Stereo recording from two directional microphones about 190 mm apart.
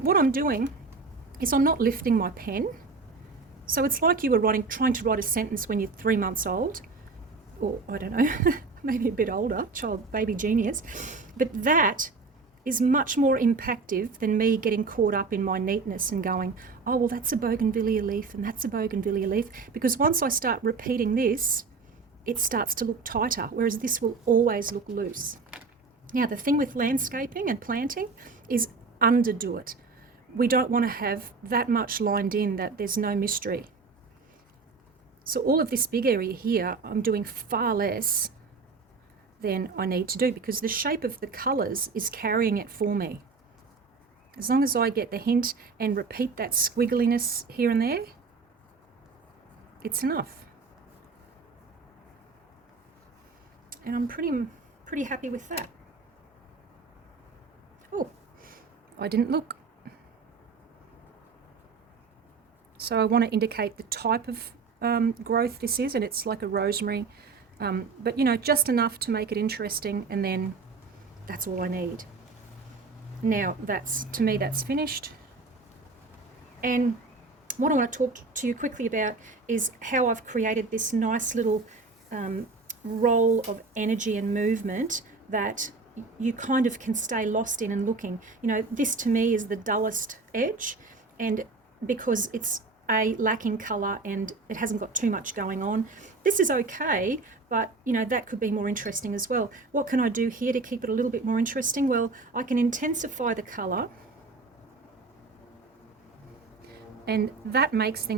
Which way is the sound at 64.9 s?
55° right (ahead or behind).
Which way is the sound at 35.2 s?
50° right (ahead or behind).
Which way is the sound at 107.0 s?
55° right (ahead or behind).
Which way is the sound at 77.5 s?
45° right (ahead or behind).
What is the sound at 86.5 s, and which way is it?
A woman's voice, 40° right (ahead or behind).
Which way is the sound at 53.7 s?
50° right (ahead or behind).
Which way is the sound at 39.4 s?
55° right (ahead or behind).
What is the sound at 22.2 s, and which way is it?
Speech, 45° right (ahead or behind).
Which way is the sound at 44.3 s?
50° right (ahead or behind).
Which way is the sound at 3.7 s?
50° right (ahead or behind).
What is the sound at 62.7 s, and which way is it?
A woman's voice, 60° right (ahead or behind).